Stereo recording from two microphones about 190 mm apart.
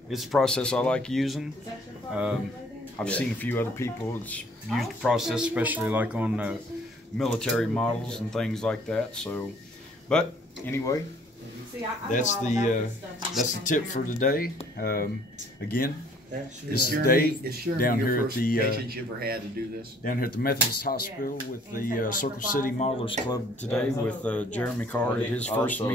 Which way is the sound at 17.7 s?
50° left (ahead or behind).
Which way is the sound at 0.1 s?
Centre (ahead or behind).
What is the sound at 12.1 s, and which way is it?
Speech, 40° left (ahead or behind).